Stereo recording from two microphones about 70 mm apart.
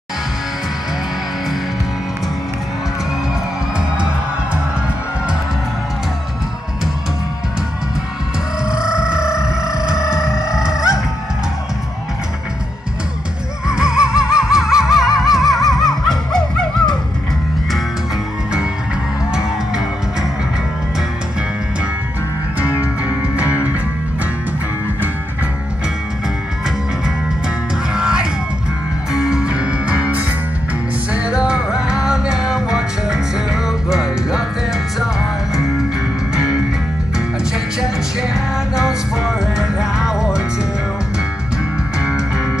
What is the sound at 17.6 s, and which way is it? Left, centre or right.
Music, centre.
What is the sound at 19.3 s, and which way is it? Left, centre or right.
Music, centre.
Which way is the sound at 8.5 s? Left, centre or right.
Centre.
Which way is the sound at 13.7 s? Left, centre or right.
Centre.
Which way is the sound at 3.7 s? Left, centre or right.
Centre.